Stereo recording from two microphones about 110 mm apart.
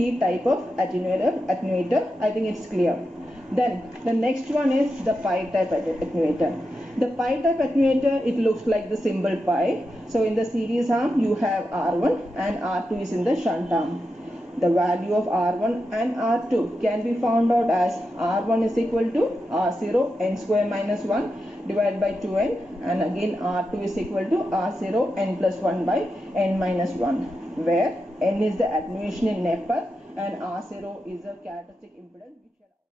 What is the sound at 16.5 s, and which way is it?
Speech, centre (ahead or behind).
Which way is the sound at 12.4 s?
Centre (ahead or behind).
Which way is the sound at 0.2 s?
5° right (ahead or behind).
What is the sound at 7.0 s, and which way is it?
A woman's voice, centre (ahead or behind).